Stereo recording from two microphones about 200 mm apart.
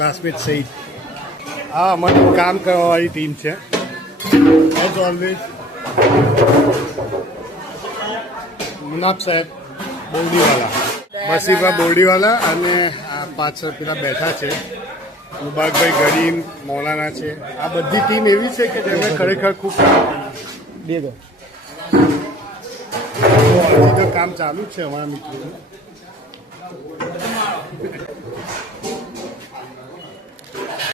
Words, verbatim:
Classmate સહિત આ અમારું કામ કરવાવાળી ટીમ છે. એઝ ઓલવેઝ મુનાફ સાહેબ બોરડીવાલા, બસીફા બોરડીવાલા અને આ પાછળ પેલા બેઠા છે મુબારકભાઈ ગરીમ મૌલાના છે. આ બધી ટીમ એવી છે કે જેમને ખરેખર ખૂબ કામ ચાલુ છે અમારા મિત્રોનું.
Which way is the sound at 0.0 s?
60° left (ahead or behind).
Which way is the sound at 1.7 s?
Centre (ahead or behind).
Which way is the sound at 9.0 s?
30° left (ahead or behind).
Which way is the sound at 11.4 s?
10° left (ahead or behind).